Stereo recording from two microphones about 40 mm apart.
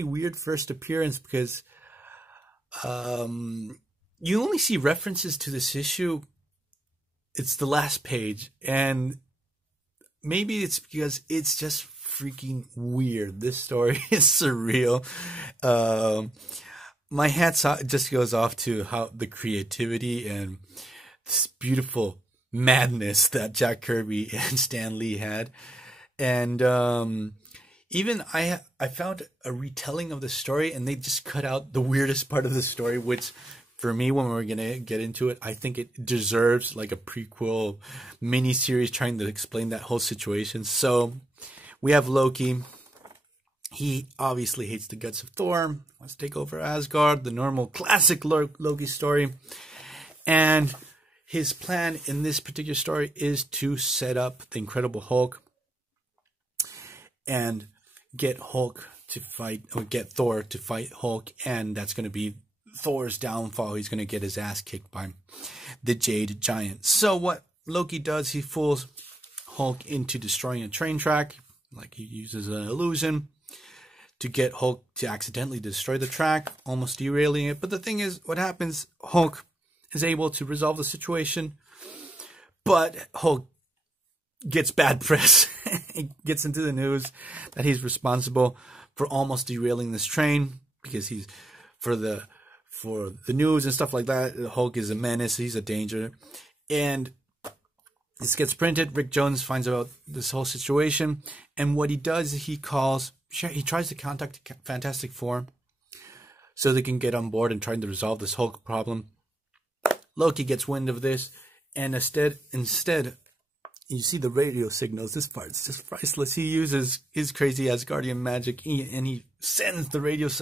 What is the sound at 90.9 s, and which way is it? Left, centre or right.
Speech, right.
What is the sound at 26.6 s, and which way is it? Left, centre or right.
Mantra, left.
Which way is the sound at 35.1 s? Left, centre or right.
Right.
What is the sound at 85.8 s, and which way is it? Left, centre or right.
Speech, right.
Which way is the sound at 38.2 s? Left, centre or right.
Right.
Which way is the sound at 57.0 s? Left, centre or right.
Right.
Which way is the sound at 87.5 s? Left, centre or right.
Right.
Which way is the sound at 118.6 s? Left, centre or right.
Left.